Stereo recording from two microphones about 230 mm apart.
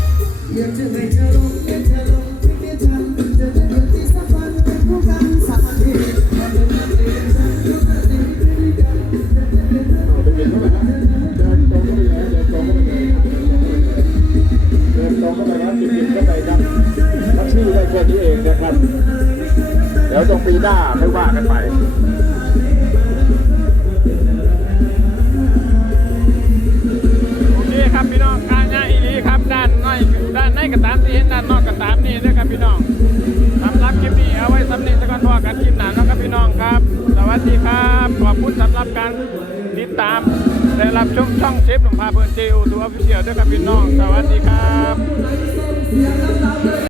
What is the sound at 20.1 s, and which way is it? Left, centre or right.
Speech, right.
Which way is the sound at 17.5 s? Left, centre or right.
Right.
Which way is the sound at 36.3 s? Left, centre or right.
Right.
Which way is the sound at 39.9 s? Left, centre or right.
Right.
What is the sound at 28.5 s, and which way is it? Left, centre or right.
Music, right.